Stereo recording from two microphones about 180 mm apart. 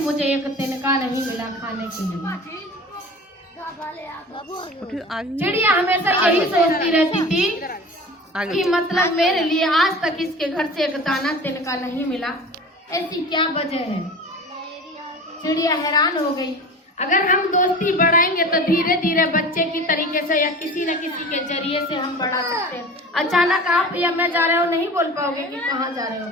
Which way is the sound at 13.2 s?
30° left (ahead or behind).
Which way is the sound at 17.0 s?
45° left (ahead or behind).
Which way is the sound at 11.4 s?
15° left (ahead or behind).